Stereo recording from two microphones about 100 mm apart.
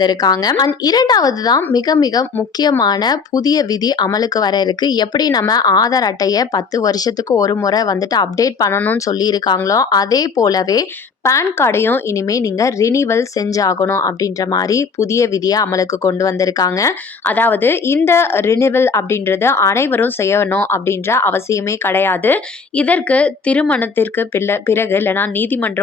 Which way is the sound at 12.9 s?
30° left (ahead or behind).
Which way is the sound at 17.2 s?
20° left (ahead or behind).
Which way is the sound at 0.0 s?
40° left (ahead or behind).